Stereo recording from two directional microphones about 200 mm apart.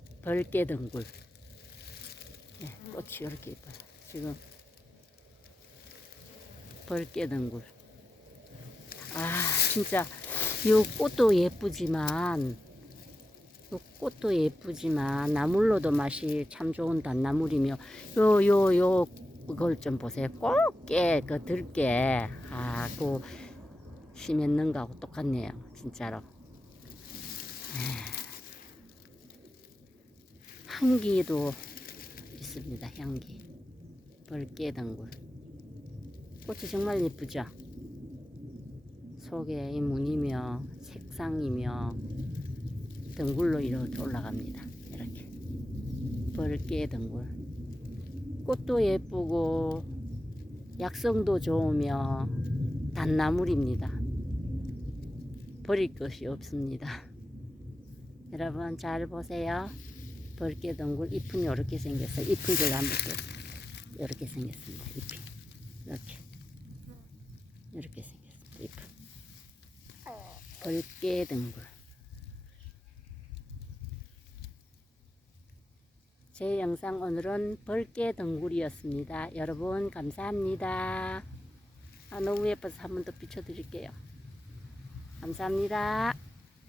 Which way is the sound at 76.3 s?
5° left (ahead or behind).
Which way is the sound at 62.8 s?
55° left (ahead or behind).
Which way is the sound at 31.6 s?
45° left (ahead or behind).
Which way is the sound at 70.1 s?
5° right (ahead or behind).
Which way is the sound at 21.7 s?
5° left (ahead or behind).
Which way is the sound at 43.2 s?
Centre (ahead or behind).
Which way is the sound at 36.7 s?
Centre (ahead or behind).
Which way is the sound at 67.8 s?
5° right (ahead or behind).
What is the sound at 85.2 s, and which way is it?
Speech, centre (ahead or behind).